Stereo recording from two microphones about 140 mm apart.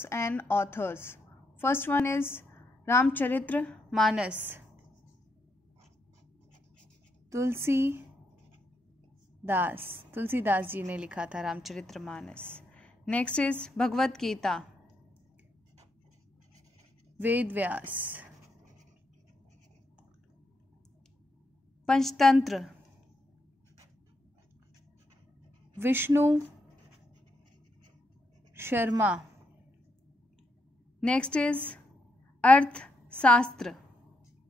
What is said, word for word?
and authors. First one is Ramcharitra Manas, Tulsi Das, Tulsidas ji ने लिखा था रामचरित्र मानस. Next is Bhagavad Gita, Ved Vyas. Panchatantra, Vishnu Sharma. Next is अर्थशास्त्र,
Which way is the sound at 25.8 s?
15° right (ahead or behind).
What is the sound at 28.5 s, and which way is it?
A woman's voice, 15° right (ahead or behind).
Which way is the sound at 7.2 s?
20° right (ahead or behind).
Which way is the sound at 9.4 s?
15° right (ahead or behind).